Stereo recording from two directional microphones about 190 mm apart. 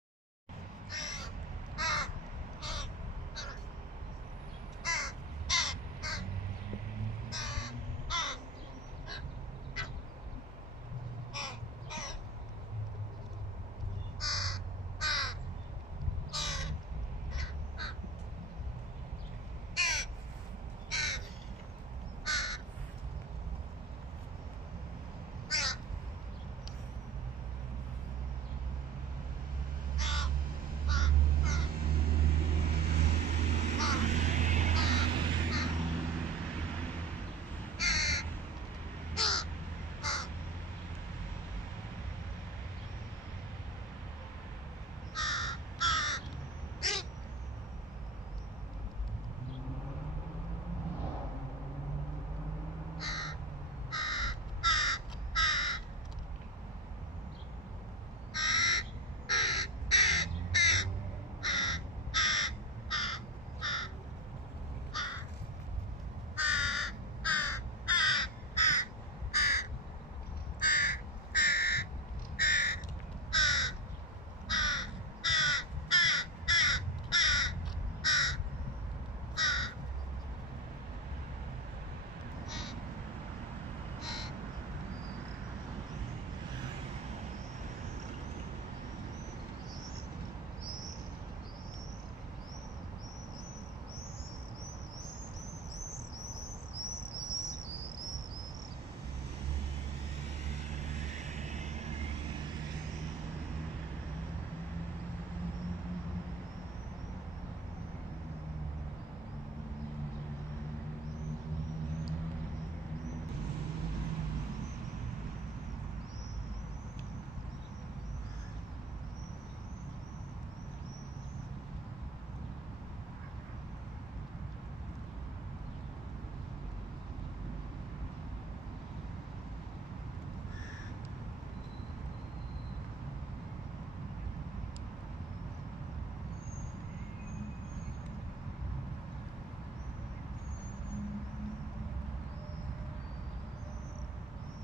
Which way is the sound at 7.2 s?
Centre (ahead or behind).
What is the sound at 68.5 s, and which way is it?
Crow, 40° left (ahead or behind).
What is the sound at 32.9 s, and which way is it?
Vehicle, 35° right (ahead or behind).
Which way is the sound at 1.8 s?
Centre (ahead or behind).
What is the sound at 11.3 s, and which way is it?
Crow, 5° right (ahead or behind).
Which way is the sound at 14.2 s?
Centre (ahead or behind).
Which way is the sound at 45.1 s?
Centre (ahead or behind).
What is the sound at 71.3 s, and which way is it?
Crow, 55° left (ahead or behind).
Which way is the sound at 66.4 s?
5° right (ahead or behind).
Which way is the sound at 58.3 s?
Centre (ahead or behind).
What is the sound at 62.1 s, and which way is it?
Crow, centre (ahead or behind).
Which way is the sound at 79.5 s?
Centre (ahead or behind).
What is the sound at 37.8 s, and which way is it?
Crow, centre (ahead or behind).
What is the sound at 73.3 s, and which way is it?
Crow, centre (ahead or behind).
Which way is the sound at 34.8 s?
25° right (ahead or behind).